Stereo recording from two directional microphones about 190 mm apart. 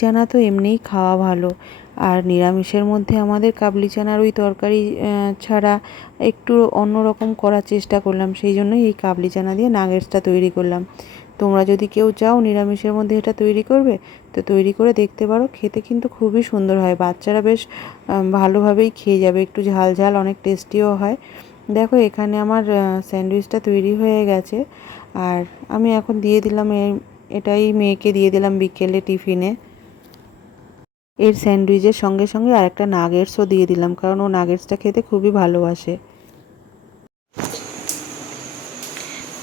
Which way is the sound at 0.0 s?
25° left (ahead or behind).